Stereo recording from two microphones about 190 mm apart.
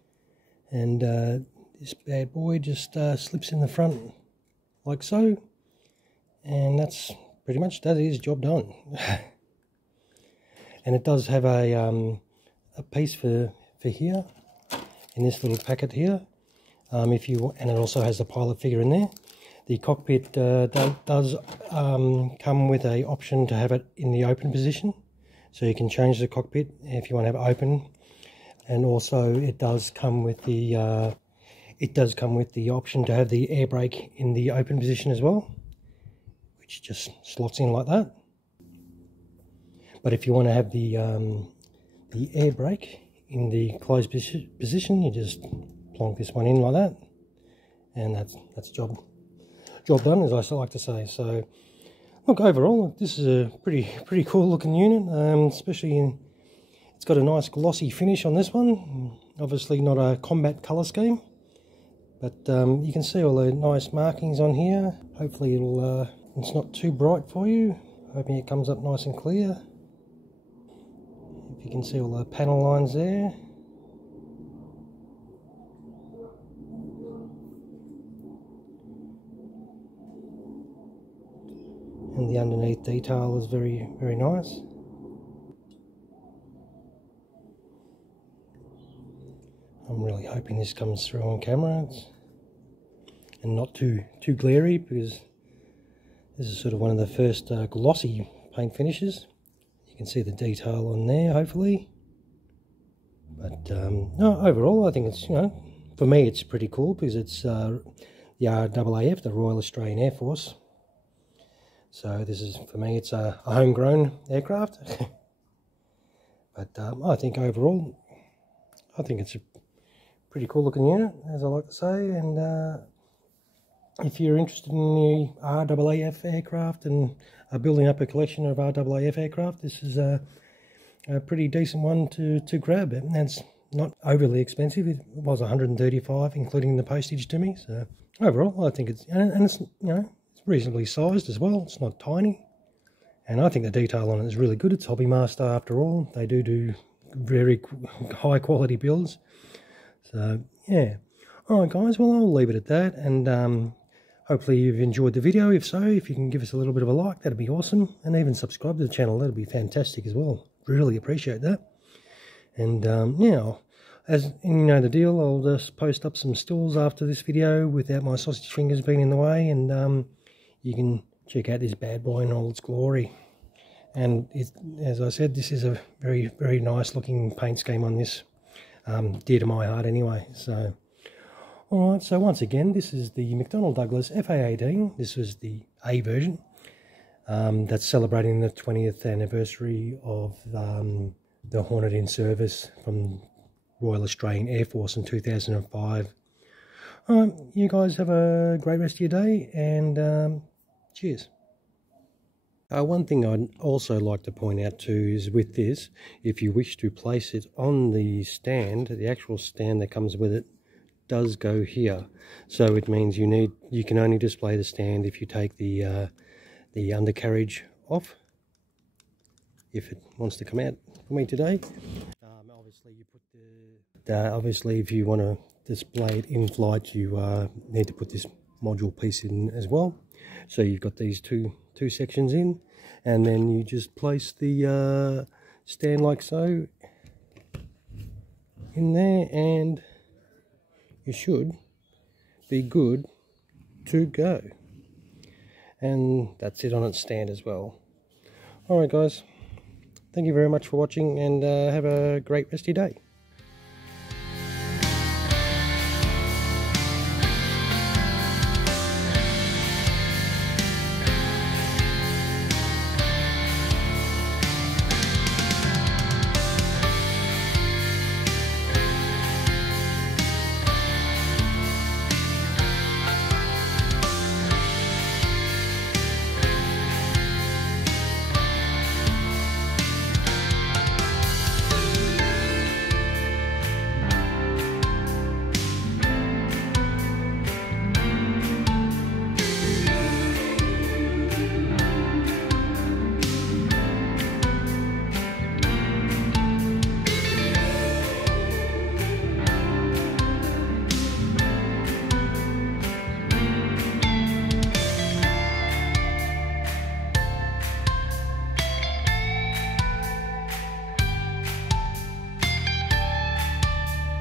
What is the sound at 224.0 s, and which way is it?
Speech, 10° right (ahead or behind).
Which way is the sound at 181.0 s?
10° right (ahead or behind).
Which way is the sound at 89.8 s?
5° left (ahead or behind).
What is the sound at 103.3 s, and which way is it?
Speech, 5° left (ahead or behind).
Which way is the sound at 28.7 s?
15° left (ahead or behind).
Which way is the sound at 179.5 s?
10° left (ahead or behind).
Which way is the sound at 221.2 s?
20° right (ahead or behind).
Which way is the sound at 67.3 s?
5° left (ahead or behind).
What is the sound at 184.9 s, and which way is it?
Speech, 5° left (ahead or behind).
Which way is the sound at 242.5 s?
10° right (ahead or behind).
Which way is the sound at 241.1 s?
30° right (ahead or behind).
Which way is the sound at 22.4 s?
Centre (ahead or behind).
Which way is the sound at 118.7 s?
Centre (ahead or behind).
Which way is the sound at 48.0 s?
5° left (ahead or behind).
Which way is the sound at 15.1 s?
5° left (ahead or behind).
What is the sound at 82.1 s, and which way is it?
Speech, 5° left (ahead or behind).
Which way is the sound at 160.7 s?
5° left (ahead or behind).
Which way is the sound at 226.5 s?
25° right (ahead or behind).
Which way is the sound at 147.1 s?
10° left (ahead or behind).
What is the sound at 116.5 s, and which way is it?
Speech, centre (ahead or behind).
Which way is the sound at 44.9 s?
5° left (ahead or behind).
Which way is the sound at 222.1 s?
30° right (ahead or behind).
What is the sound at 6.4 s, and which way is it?
Speech, centre (ahead or behind).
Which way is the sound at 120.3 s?
5° left (ahead or behind).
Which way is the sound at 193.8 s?
Centre (ahead or behind).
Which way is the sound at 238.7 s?
10° right (ahead or behind).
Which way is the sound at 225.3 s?
30° right (ahead or behind).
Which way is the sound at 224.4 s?
10° right (ahead or behind).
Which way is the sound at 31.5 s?
5° right (ahead or behind).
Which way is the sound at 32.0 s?
10° left (ahead or behind).